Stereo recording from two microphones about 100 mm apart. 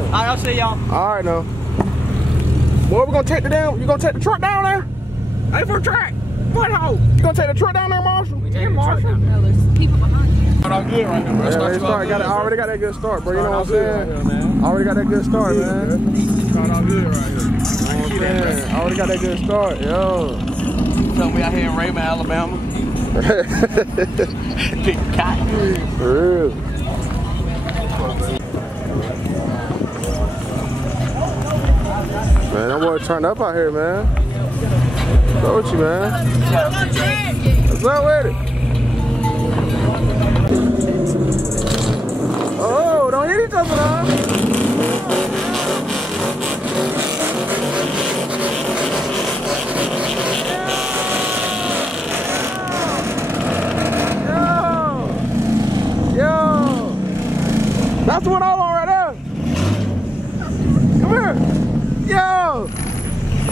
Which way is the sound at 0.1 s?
15° right (ahead or behind).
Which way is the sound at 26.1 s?
30° right (ahead or behind).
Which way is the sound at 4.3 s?
10° right (ahead or behind).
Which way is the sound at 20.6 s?
20° left (ahead or behind).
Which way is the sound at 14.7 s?
25° right (ahead or behind).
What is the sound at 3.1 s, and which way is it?
Speech, centre (ahead or behind).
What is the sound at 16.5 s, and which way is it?
Speech, 60° left (ahead or behind).